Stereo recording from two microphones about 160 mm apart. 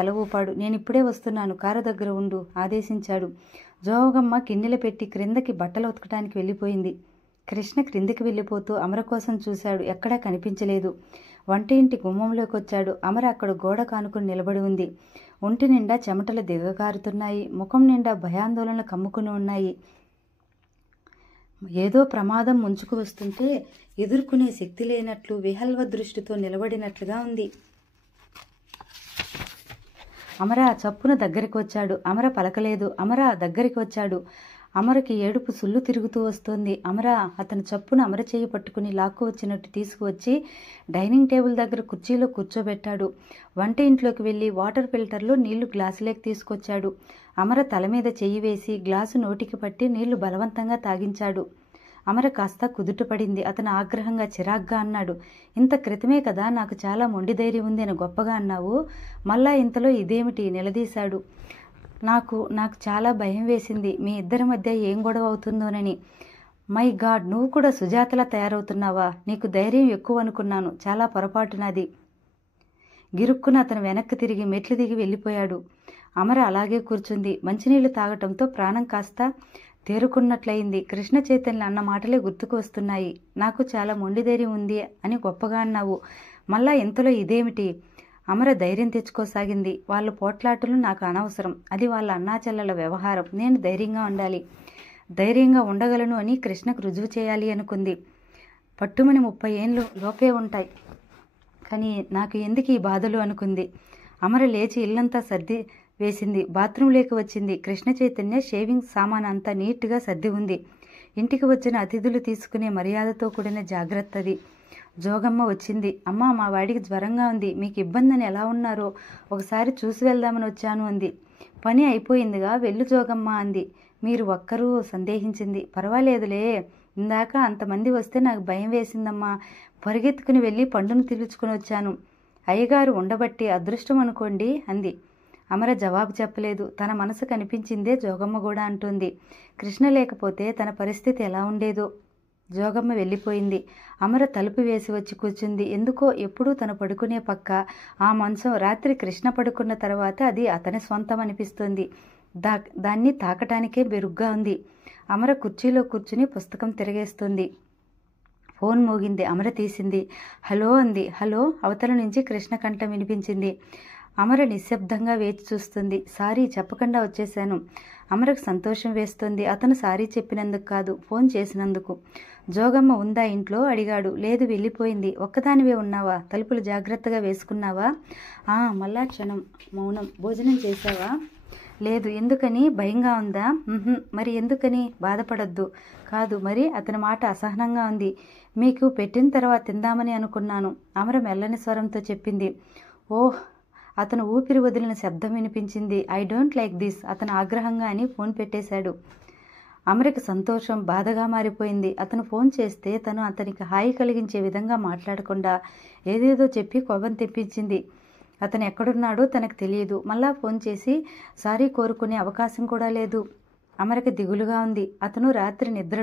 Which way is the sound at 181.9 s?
45° right (ahead or behind).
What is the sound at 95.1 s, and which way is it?
Speech, 55° right (ahead or behind).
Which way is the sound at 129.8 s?
55° right (ahead or behind).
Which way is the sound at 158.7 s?
60° right (ahead or behind).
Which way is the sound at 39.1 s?
30° right (ahead or behind).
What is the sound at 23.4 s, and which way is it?
Speech, 20° left (ahead or behind).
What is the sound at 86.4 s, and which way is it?
A woman's voice, 55° right (ahead or behind).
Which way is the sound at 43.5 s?
45° right (ahead or behind).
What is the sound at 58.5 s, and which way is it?
A woman's voice, 35° right (ahead or behind).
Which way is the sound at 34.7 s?
40° right (ahead or behind).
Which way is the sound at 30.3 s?
35° right (ahead or behind).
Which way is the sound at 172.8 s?
60° right (ahead or behind).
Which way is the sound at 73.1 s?
45° right (ahead or behind).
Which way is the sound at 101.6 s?
30° right (ahead or behind).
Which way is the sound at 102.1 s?
50° right (ahead or behind).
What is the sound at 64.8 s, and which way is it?
Speech, 55° right (ahead or behind).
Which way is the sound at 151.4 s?
60° right (ahead or behind).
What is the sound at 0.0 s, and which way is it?
A woman's voice, 35° right (ahead or behind).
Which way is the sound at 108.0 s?
65° right (ahead or behind).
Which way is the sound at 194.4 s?
50° right (ahead or behind).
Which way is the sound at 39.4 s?
55° right (ahead or behind).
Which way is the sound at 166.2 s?
55° right (ahead or behind).